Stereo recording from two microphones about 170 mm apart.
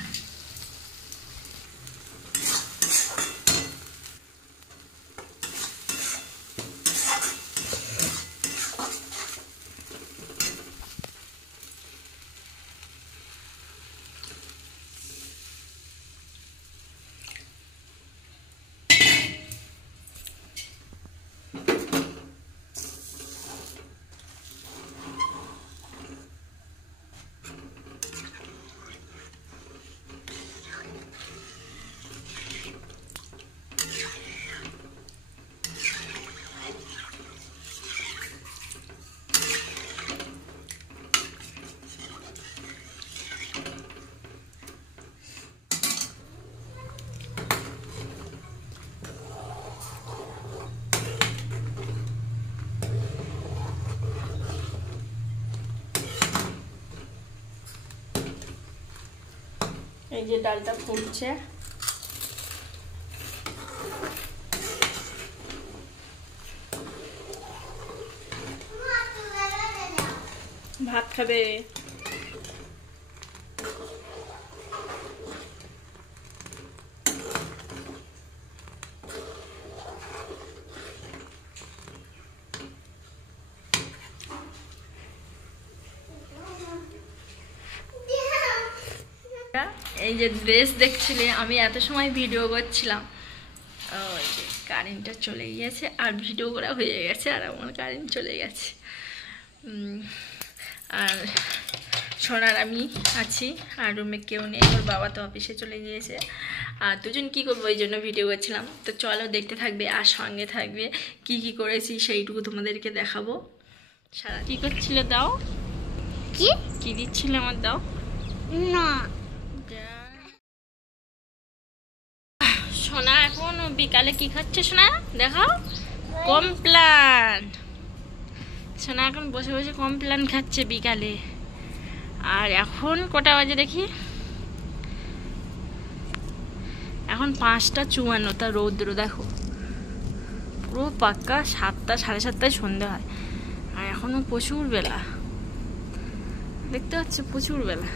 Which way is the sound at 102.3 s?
10° right (ahead or behind).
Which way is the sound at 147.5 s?
5° left (ahead or behind).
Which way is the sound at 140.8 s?
5° right (ahead or behind).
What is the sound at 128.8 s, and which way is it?
Speech, 5° right (ahead or behind).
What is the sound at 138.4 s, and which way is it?
Speech, 5° left (ahead or behind).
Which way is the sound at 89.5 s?
10° right (ahead or behind).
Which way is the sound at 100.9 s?
5° right (ahead or behind).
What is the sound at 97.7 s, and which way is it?
Speech, 15° right (ahead or behind).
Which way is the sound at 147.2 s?
20° right (ahead or behind).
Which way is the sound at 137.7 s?
15° right (ahead or behind).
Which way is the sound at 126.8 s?
Centre (ahead or behind).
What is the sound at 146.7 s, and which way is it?
Speech, 5° right (ahead or behind).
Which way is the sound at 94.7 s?
10° right (ahead or behind).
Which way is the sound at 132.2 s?
5° right (ahead or behind).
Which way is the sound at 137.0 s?
Centre (ahead or behind).